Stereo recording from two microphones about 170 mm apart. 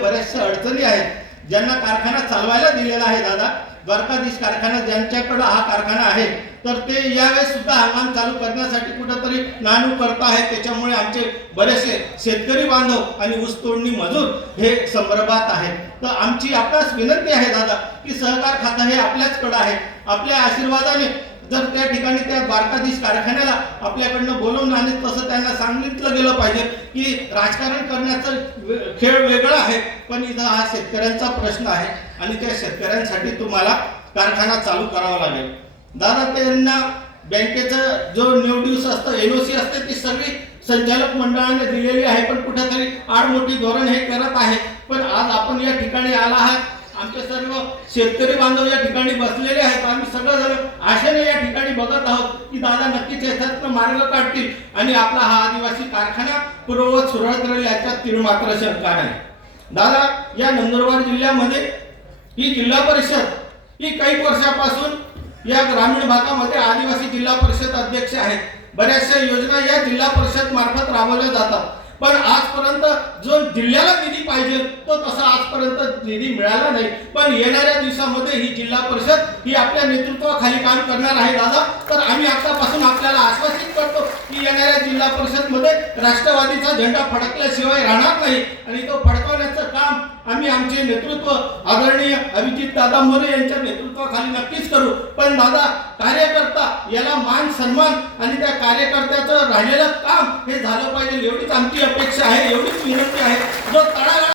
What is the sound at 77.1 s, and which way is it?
Speech, 30° left (ahead or behind).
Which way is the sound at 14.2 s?
30° left (ahead or behind).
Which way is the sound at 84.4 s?
30° left (ahead or behind).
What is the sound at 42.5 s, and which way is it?
A man's voice, 30° left (ahead or behind).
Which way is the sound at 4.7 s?
55° left (ahead or behind).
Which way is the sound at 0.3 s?
25° left (ahead or behind).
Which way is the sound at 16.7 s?
60° left (ahead or behind).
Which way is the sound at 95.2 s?
30° left (ahead or behind).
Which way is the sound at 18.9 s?
30° left (ahead or behind).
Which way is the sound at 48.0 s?
35° left (ahead or behind).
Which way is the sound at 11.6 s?
55° left (ahead or behind).